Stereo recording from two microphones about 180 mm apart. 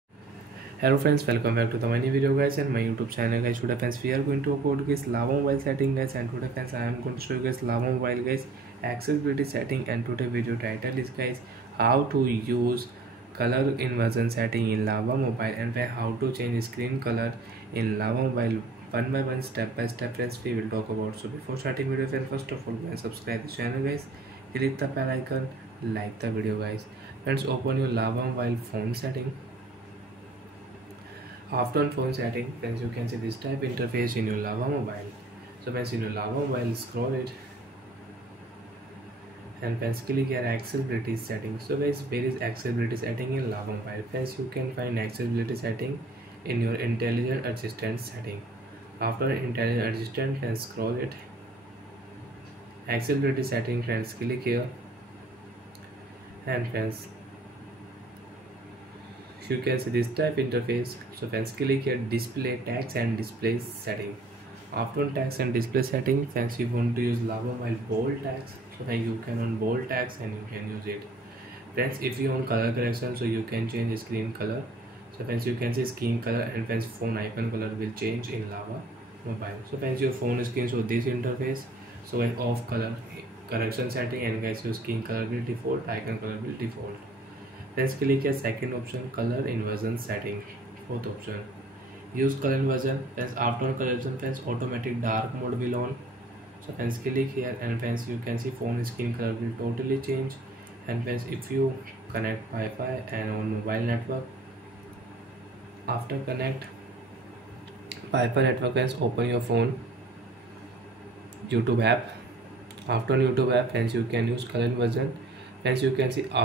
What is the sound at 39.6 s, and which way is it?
Speech, 60° right (ahead or behind).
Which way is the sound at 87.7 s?
55° right (ahead or behind).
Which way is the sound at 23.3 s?
60° right (ahead or behind).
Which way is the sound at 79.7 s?
50° right (ahead or behind).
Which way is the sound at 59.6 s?
65° right (ahead or behind).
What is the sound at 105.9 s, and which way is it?
Speech, 60° right (ahead or behind).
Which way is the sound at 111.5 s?
70° right (ahead or behind).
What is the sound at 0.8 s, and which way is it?
Speech, 65° right (ahead or behind).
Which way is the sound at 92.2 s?
50° right (ahead or behind).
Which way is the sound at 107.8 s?
75° right (ahead or behind).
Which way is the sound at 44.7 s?
60° right (ahead or behind).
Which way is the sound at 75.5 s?
55° right (ahead or behind).